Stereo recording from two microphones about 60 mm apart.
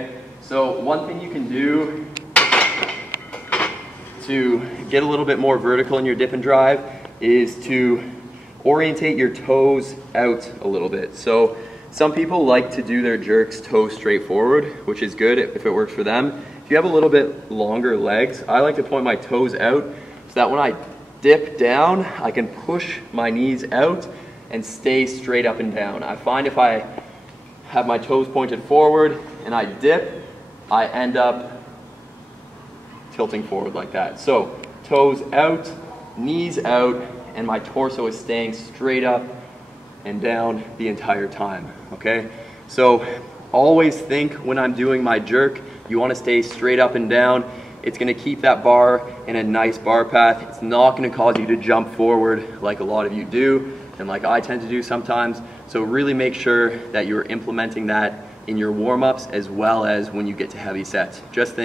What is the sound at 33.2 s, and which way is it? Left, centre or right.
A man's voice, centre.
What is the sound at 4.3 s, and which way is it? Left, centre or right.
A man's voice, centre.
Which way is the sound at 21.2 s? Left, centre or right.
Centre.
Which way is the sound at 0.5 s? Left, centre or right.
Centre.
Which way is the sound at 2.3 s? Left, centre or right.
Left.